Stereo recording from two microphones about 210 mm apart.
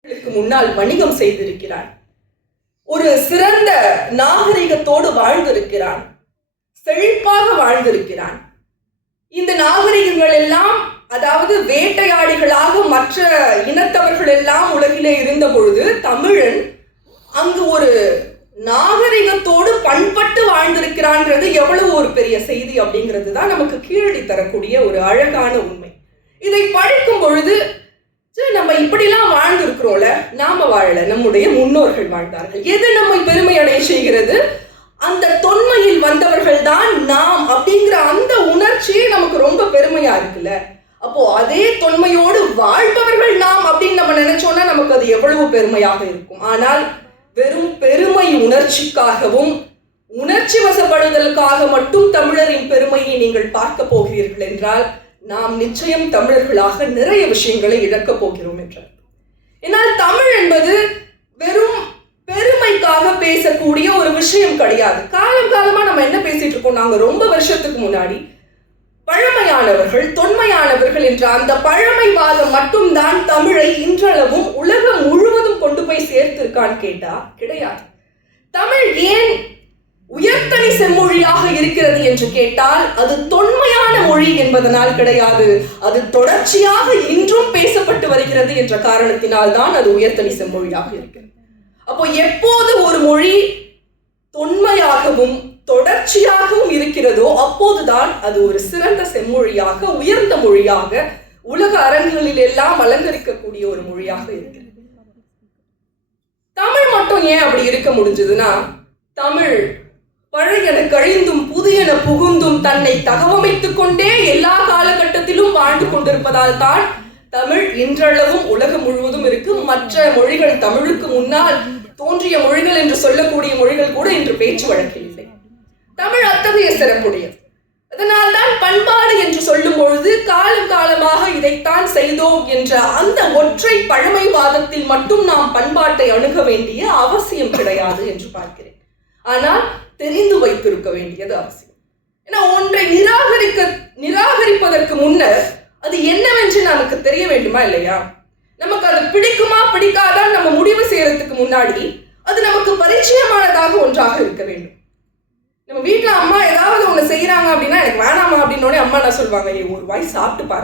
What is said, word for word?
முன்னால் வணிகம் செய்திருக்கிறான். ஒரு சிறந்த நாகரிகத்தோடு வாழ்ந்திருக்கிறான். செழிப்பாக வாழ்ந்திருக்கிறான். இந்த நாகரிகங்கள் எல்லாம், அதாவது வேட்டையாடிகளாக மற்ற இனத்தவர்கள் எல்லாம் உலகிலே இருந்த பொழுது தமிழன் அங்கு ஒரு நாகரிகத்தோடு பண்பட்டு வாழ்ந்திருக்கிறான்றது எவ்வளவு ஒரு பெரிய செய்தி அப்படிங்கிறது தான் நமக்கு கீழடி தரக்கூடிய ஒரு அழகான உண்மை. இதை படிக்கும் பொழுது நம்ம இப்படிலாம் வாழ்ந்திருக்கிறோம்ல, நாம வாழல, நம்முடைய முன்னோர்கள் வாழ்ந்தார்கள். எது நம்மை பெருமை அடைய செய்கிறது? அந்த தொன்மையில் வந்தவர்கள் தான் நாம் அப்படிங்கிற அந்த உணர்ச்சியே நமக்கு ரொம்ப பெருமையா இருக்குல்ல. அப்போ அதே தொன்மையோடு வாழ்பவர்கள் நாம் அப்படின்னு நம்ம நினைச்சோம்னா நமக்கு அது எவ்வளவு பெருமையாக இருக்கும். ஆனால் வெறும் பெருமை உணர்ச்சிக்காகவும் உணர்ச்சி வசப்படுதலுக்காக மட்டும் தமிழரின் பெருமையை நீங்கள் பார்க்க போகிறீர்கள் என்றால் நாம் நிச்சயம் தமிழர்களாக நிறைய விஷயங்களை இழக்கப் போகிறோம் என்றார். ஏன்னால் தமிழ் என்பது வெறும் பெருமைக்காக பேசக்கூடிய ஒரு விஷயம் கிடையாது. காலம் காலமா நம்ம என்ன பேசிட்டு இருக்கோம்? நாங்க ரொம்ப வருஷத்துக்கு முன்னாடி பழமையானவர்கள், தொன்மையானவர்கள் என்ற அந்த பழமைவாதம் மட்டும்தான் தமிழை இன்றளவும் உலகம் முழுவதும் கொண்டு போய் சேர்த்திருக்கான்னு கேட்டா கிடையாது. தமிழ் ஏன் உயர்தனி செம்மொழியாக இருக்கிறது என்று கேட்டால் அது தொன்மையான மொழி என்பதனால் கிடையாது. அது தொடர்ச்சியாக இன்றும் பேசப்பட்டு வருகிறது என்ற காரணத்தினால் தான் அது உயர்தனி செம்மொழியாக இருக்கிறது. அப்போ எப்போது ஒரு மொழி தொன்மையாகவும் தொடர்ச்சியாகவும் இருக்கிறதோ அப்போதுதான் அது ஒரு சிறந்த செம்மொழியாக, உயர்ந்த மொழியாக, உலக அரங்குகளில் எல்லாம் அலங்கரிக்கக்கூடிய ஒரு மொழியாக இருக்கிறது. தமிழ் மட்டும் ஏன் அப்படி இருக்க முடிஞ்சதுன்னா, தமிழ் பழையன கழிந்தும் புதியன புகுந்தும் தன்னை தகவமைத்துக் கொண்டே எல்லா காலகட்டத்திலும் வாழ்ந்து கொண்டிருப்பதால் தான் தமிழ் இன்றளவும் உலகம் முழுவதும் இருக்கு. மற்ற மொழிகள், தமிழுக்கு முன்னால் தோன்றிய மொழிகள் என்று சொல்லக்கூடிய மொழிகள் கூட இன்று பேச்சு வழக்கில் இல்லை. தமிழ் அத்தகைய சிறப்புடையது. அதனால்தான் பண்பாடு என்று சொல்லும் பொழுது காலம் காலமாக இதைத்தான் செய்தோம் என்ற அந்த ஒற்றை பழமைவாதத்தில் மட்டும் நாம் பண்பாட்டை அணுக வேண்டிய அவசியம் கிடையாது என்று பார்க்கிறேன். ஆனால் தெரிந்து வைத்திருக்க வேண்டியது அவசியம். ஏன்னா ஒன்றை நிராகரிக்க நிராகரிப்பதற்கு முன்னர் அது என்னவென்று நமக்கு தெரிய வேண்டுமா இல்லையா? நமக்கு அது பிடிக்குமா பிடிக்காதான் நம்ம முடிவு செய்யறதுக்கு முன்னாடி அது நமக்கு பரிச்சயமானதாக ஒன்றாக இருக்க வேண்டும். நம்ம வீட்டுல அம்மா ஏதாவது ஒண்ணு செய்யறாங்க அப்படின்னா எனக்கு வேணாமா அப்படின்னோடனே அம்மா என்ன சொல்லுவாங்க, ஒரு வாய் சாப்பிட்டு பாரு.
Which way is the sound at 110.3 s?
40° left (ahead or behind).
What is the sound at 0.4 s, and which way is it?
Speech, 45° left (ahead or behind).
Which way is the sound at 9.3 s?
40° left (ahead or behind).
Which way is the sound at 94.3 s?
40° left (ahead or behind).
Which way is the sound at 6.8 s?
40° left (ahead or behind).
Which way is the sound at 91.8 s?
40° left (ahead or behind).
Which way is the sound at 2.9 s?
45° left (ahead or behind).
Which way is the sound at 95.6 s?
40° left (ahead or behind).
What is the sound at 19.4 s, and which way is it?
A woman's voice, 40° left (ahead or behind).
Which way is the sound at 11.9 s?
40° left (ahead or behind).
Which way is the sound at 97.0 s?
40° left (ahead or behind).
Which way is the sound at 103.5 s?
40° left (ahead or behind).